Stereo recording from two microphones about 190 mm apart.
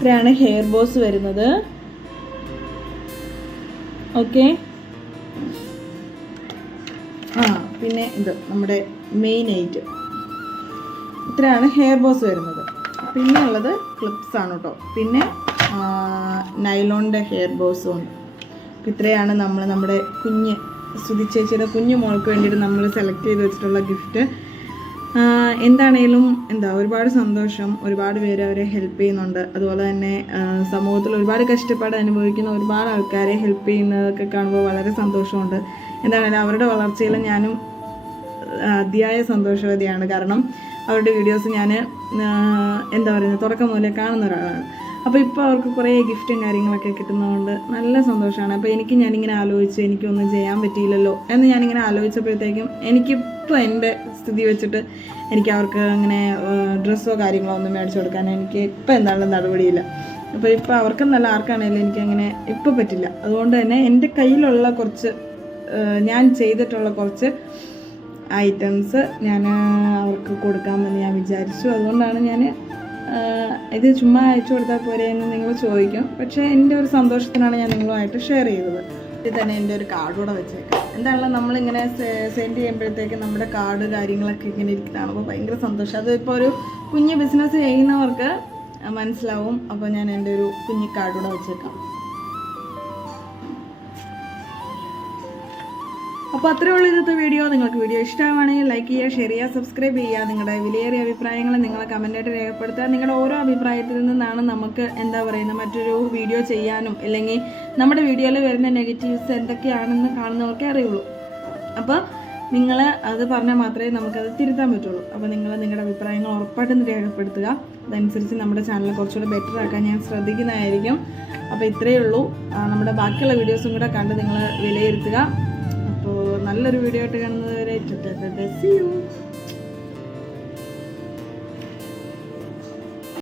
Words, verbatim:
ഇത്രയാണ് hair boss വരുന്നത്. Okay. ആ പിന്നെ ഇത് നമ്മുടെ മെയിൻ ഐറ്റം. ഇത്രയാണ് ഹെയർ ബോസ് വരുന്നത്. പിന്നെ ഉള്ളത് ക്ലിപ്സ് ആണ് കേട്ടോ. പിന്നെ നൈലോണിൻ്റെ ഹെയർ ബോസും ഉണ്ട്. ഇത്രയാണ് നമ്മൾ നമ്മുടെ കുഞ്ഞ് സുധി ചേച്ചിയുടെ കുഞ്ഞു മോൾക്ക് വേണ്ടിയിട്ട് നമ്മൾ സെലക്ട് ചെയ്ത് വെച്ചിട്ടുള്ള ഗിഫ്റ്റ്. എന്താണേലും എന്താ ഒരുപാട് സന്തോഷം. ഒരുപാട് പേര് അവരെ ഹെൽപ്പ് ചെയ്യുന്നുണ്ട്. അതുപോലെ തന്നെ സമൂഹത്തിൽ ഒരുപാട് കഷ്ടപ്പാട് അനുഭവിക്കുന്ന ഒരുപാട് ആൾക്കാരെ ഹെൽപ്പ് ചെയ്യുന്നതൊക്കെ കാണുമ്പോൾ വളരെ സന്തോഷമുണ്ട്. എന്താണേലും അവരുടെ വളർച്ചയിൽ ഞാനും അതിയായ സന്തോഷവതിയാണ്. കാരണം അവരുടെ വീഡിയോസ് ഞാൻ എന്താ പറയുന്നത് തുടക്കം മുതലേ കാണുന്ന ഒരാളാണ്. അപ്പോൾ ഇപ്പോൾ അവർക്ക് കുറേ ഗിഫ്റ്റും കാര്യങ്ങളൊക്കെ കിട്ടുന്നതുകൊണ്ട് നല്ല സന്തോഷമാണ്. അപ്പോൾ എനിക്ക് ഞാനിങ്ങനെ ആലോചിച്ചു എനിക്കൊന്നും ചെയ്യാൻ പറ്റിയില്ലല്ലോ എന്ന് ഞാനിങ്ങനെ ആലോചിച്ചപ്പോഴത്തേക്കും എനിക്കിപ്പോൾ എൻ്റെ സ്ഥിതി വെച്ചിട്ട് എനിക്ക് അവർക്ക് അങ്ങനെ ഡ്രസ്സോ കാര്യങ്ങളോ ഒന്നും മേടിച്ചു കൊടുക്കാൻ എനിക്ക് ഇപ്പോൾ എന്താണെങ്കിലും നടപടിയില്ല. അപ്പോൾ ഇപ്പോൾ അവർക്കും നല്ല ആർക്കാണെങ്കിലും എനിക്കങ്ങനെ ഇപ്പോൾ പറ്റില്ല. അതുകൊണ്ട് തന്നെ എൻ്റെ കയ്യിലുള്ള കുറച്ച് ഞാൻ ചെയ്തിട്ടുള്ള കുറച്ച് ഐറ്റംസ് ഞാൻ അവർക്ക് കൊടുക്കാമെന്ന് ഞാൻ വിചാരിച്ചു. അതുകൊണ്ടാണ് ഞാൻ ഇത് ചുമ്മാ അയച്ചു കൊടുത്താൽ പോരെ എന്ന് നിങ്ങൾ ചോദിക്കും. പക്ഷേ എൻ്റെ ഒരു സന്തോഷത്തിനാണ് ഞാൻ നിങ്ങളുമായിട്ട് ഷെയർ ചെയ്തത്. ഇത് തന്നെ എൻ്റെ ഒരു കാർഡ് കൂടെ വെച്ചേക്കാം. എന്താണല്ലോ നമ്മളിങ്ങനെ സെൻഡ് ചെയ്യുമ്പോഴത്തേക്ക് നമ്മുടെ കാർഡ് കാര്യങ്ങളൊക്കെ ഇങ്ങനെ ഇരിക്കുന്നതാണ്. അപ്പോൾ ഭയങ്കര സന്തോഷം. അതിപ്പോൾ ഒരു കുഞ്ഞ് ബിസിനസ് ചെയ്യുന്നവർക്ക് മനസ്സിലാവും. അപ്പോൾ ഞാൻ എൻ്റെ ഒരു കുഞ്ഞ് കാർഡ് കൂടെ വെച്ചേക്കാം. അപ്പോൾ അത്രയേ ഉള്ളൂ ഇന്നത്തെ വീഡിയോ. നിങ്ങൾക്ക് വീഡിയോ ഇഷ്ടമാണെങ്കിൽ ലൈക്ക് ചെയ്യുക, ഷെയർ ചെയ്യുക, സബ്സ്ക്രൈബ് ചെയ്യുക. നിങ്ങളുടെ വിലയേറിയ അഭിപ്രായങ്ങൾ നിങ്ങളെ കമൻറ്റായിട്ട് രേഖപ്പെടുത്തുക. നിങ്ങളുടെ ഓരോ അഭിപ്രായത്തിൽ നിന്നാണ് നമുക്ക് എന്താ പറയുന്നത് മറ്റൊരു വീഡിയോ ചെയ്യാനും അല്ലെങ്കിൽ നമ്മുടെ വീഡിയോയിൽ വരുന്ന നെഗറ്റീവ്സ് എന്തൊക്കെയാണെന്ന് കാണുന്നവർക്കേ അറിയുള്ളൂ. അപ്പോൾ നിങ്ങൾ അത് പറഞ്ഞാൽ മാത്രമേ നമുക്കത് തിരുത്താൻ പറ്റുള്ളൂ. അപ്പോൾ നിങ്ങൾ നിങ്ങളുടെ അഭിപ്രായങ്ങൾ ഉറപ്പായിട്ടും രേഖപ്പെടുത്തുക. അതനുസരിച്ച് നമ്മുടെ ചാനൽ കുറച്ചുകൂടെ ബെറ്റർ ആക്കാൻ ഞാൻ ശ്രദ്ധിക്കുന്നതായിരിക്കും. അപ്പോൾ ഇത്രയേ ഉള്ളൂ. നമ്മുടെ ബാക്കിയുള്ള വീഡിയോസും കൂടെ കണ്ട് നിങ്ങൾ വിലയിരുത്തുക. അപ്പോൾ നല്ലൊരു വീഡിയോ ആയിട്ട് കാണുന്നത് വരെ.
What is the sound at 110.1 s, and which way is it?
A woman's voice, 35° right (ahead or behind).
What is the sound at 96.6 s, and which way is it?
A woman's voice, 40° right (ahead or behind).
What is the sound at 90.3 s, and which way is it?
Speech, centre (ahead or behind).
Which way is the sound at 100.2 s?
Centre (ahead or behind).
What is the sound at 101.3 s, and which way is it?
A woman's voice, 40° right (ahead or behind).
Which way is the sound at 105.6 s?
Centre (ahead or behind).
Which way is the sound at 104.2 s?
35° right (ahead or behind).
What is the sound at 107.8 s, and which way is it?
A woman's voice, 35° right (ahead or behind).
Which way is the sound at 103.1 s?
Centre (ahead or behind).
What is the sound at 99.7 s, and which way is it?
A woman's voice, 20° left (ahead or behind).